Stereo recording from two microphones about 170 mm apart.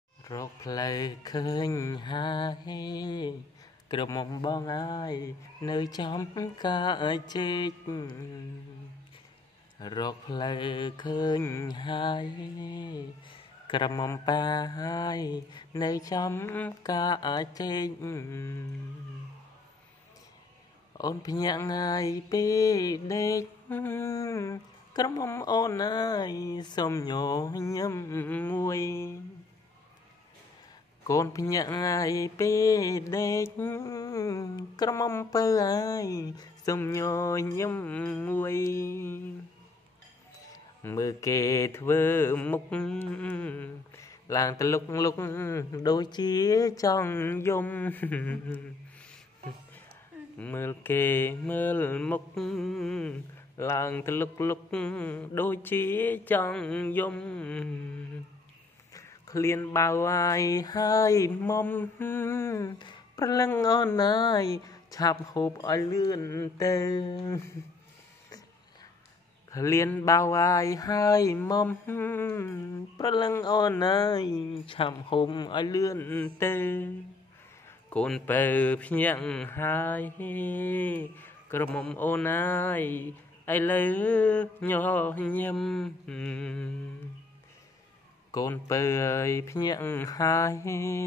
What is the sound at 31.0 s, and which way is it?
Mantra, 20° left (ahead or behind).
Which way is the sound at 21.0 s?
20° left (ahead or behind).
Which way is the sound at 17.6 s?
20° left (ahead or behind).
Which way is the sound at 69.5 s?
20° left (ahead or behind).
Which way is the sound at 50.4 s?
10° left (ahead or behind).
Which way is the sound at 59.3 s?
15° left (ahead or behind).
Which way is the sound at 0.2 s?
20° left (ahead or behind).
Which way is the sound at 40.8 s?
15° left (ahead or behind).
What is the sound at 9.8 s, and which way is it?
Mantra, 25° left (ahead or behind).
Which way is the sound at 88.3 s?
20° left (ahead or behind).